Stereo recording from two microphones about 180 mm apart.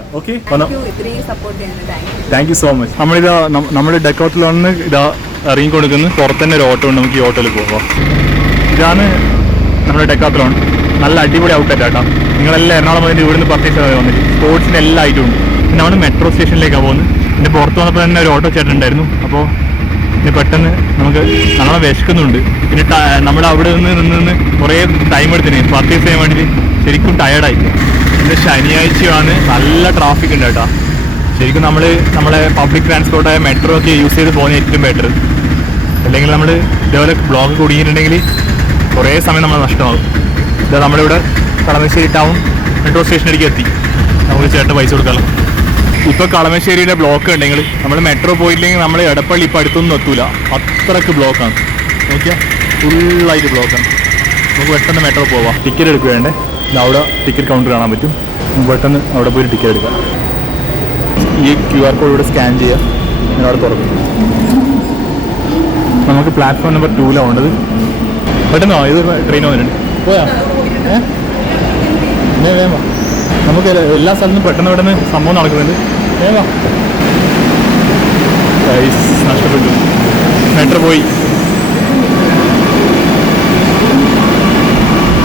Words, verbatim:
Okay thank you so much. നമ്മളിതാ നമ്മുടെ ഡെക്കോത്തിലാണ് ഇതാ ഇറങ്ങി കൊടുക്കുന്നത്. പുറത്ത് തന്നെ ഒരു ഓട്ടോ ഉണ്ട്, നമുക്ക് ഈ ഓട്ടോയിൽ പോകാം. ഇതാണ് നമ്മുടെ ഡെക്കാത്തലോൺ. നല്ല അടിപൊളി ഔട്ട്ലെറ്റ് ആട്ടോ. നിങ്ങളെല്ലാം എറണാകുളം അതിൻ്റെ ഇവിടുന്ന് പർച്ചേസ് ചെയ്ത് വന്നിട്ട് സ്പോർട്സിൻ്റെ എല്ലാ ഐറ്റവും ഉണ്ട്. പിന്നെ നമ്മൾ മെട്രോ സ്റ്റേഷനിലേക്കാണ് പോകുന്നത്. എൻ്റെ പുറത്ത് വന്നപ്പോൾ തന്നെ ഒരു ഓട്ടോ ചേട്ടൻ ഉണ്ടായിരുന്നു. അപ്പോൾ ഇനി പെട്ടെന്ന് നമുക്ക് നല്ലോണം വിശക്കുന്നുണ്ട്. പിന്നെ നമ്മുടെ അവിടെ നിന്ന് നിന്ന് നിന്ന് കുറേ ടൈം എടുത്തിന് പർച്ചേസ് ചെയ്യാൻ വേണ്ടിയിട്ട് ശരിക്കും ടയർഡായി. ഇന്ന് ശനിയാഴ്ചയാണ്, നല്ല ട്രാഫിക് ഉണ്ട് കേട്ടോ. ശരിക്കും നമ്മൾ നമ്മളെ പബ്ലിക് ട്രാൻസ്പോർട്ടായ മെട്രോ ഒക്കെ യൂസ് ചെയ്ത് പോകുന്ന ഏറ്റവും ബെറ്റർ. അല്ലെങ്കിൽ നമ്മൾ ഇതേപോലെ ബ്ലോക്ക് കുടുങ്ങിയിട്ടുണ്ടെങ്കിൽ കുറേ സമയം നമ്മൾ നഷ്ടമാകും. ഇതാ നമ്മളിവിടെ കളമശ്ശേരി ടൗൺ മെട്രോ സ്റ്റേഷനിലേക്ക് എത്തി. നമുക്ക് ചേട്ടൻ പൈസ കൊടുക്കാമല്ലോ. ഇപ്പോൾ കളമശ്ശേരിയുടെ ബ്ലോക്ക് ഉണ്ടെങ്കിൽ നമ്മൾ മെട്രോ പോയില്ലെങ്കിൽ നമ്മൾ എടപ്പള്ളി ഇപ്പോൾ അടുത്തൊന്നും എത്തൂല, അത്രയ്ക്ക് ബ്ലോക്കാണ്. നോക്കിയാൽ ഫുള്ളായിട്ട് ബ്ലോക്കാണ്. നമുക്ക് പെട്ടെന്ന് മെട്രോ പോവാം. ടിക്കറ്റ് എടുക്കുക വേണ്ടേ? അവിടെ ടിക്കറ്റ് കൗണ്ടർ കാണാൻ പറ്റും. നമുക്ക് പെട്ടെന്ന് അവിടെ പോയി ടിക്കറ്റ് എടുക്കാം. ഈ ക്യു ആർ കോഡ് ഇവിടെ സ്കാൻ ചെയ്യുക, പിന്നെ അവിടെ തുറക്കും. നമുക്ക് പ്ലാറ്റ്ഫോം നമ്പർ ടൂലാണ് വേണ്ടത്. പെട്ടെന്നോ ഇത് ട്രെയിൻ വന്നിട്ടുണ്ട്. പോയാ ഏ പിന്നെ വേമ നമുക്ക് എല്ലാ സ്ഥലത്തും പെട്ടെന്ന് പെട്ടെന്ന് സംഭവം നടക്കുന്നുണ്ട്. വേമ നഷ്ടപ്പെട്ടു. മെട്രോ പോയി.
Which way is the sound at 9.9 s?
5° left (ahead or behind).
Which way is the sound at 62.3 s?
15° right (ahead or behind).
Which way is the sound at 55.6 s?
10° right (ahead or behind).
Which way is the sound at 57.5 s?
10° right (ahead or behind).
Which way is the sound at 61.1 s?
5° right (ahead or behind).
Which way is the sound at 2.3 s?
15° left (ahead or behind).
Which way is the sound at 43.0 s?
5° left (ahead or behind).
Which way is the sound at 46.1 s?
10° right (ahead or behind).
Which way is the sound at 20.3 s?
5° left (ahead or behind).